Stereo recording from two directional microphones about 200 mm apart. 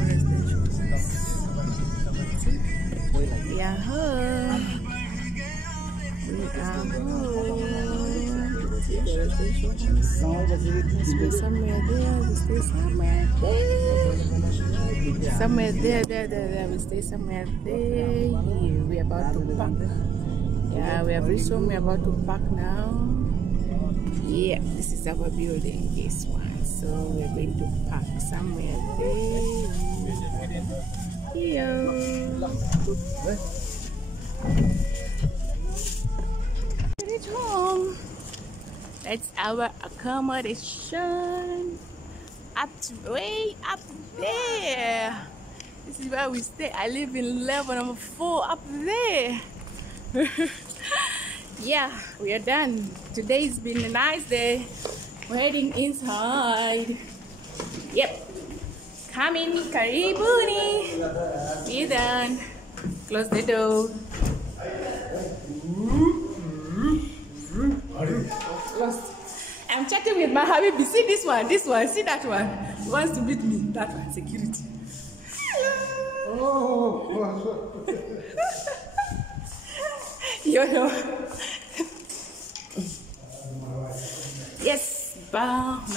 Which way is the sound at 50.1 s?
5° left (ahead or behind).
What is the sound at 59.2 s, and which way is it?
Speech, 5° right (ahead or behind).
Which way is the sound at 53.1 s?
15° right (ahead or behind).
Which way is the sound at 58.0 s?
10° right (ahead or behind).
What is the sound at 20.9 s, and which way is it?
Speech, 10° right (ahead or behind).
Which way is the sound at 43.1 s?
Centre (ahead or behind).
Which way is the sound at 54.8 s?
20° right (ahead or behind).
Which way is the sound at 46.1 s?
5° right (ahead or behind).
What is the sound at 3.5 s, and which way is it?
Music, 15° right (ahead or behind).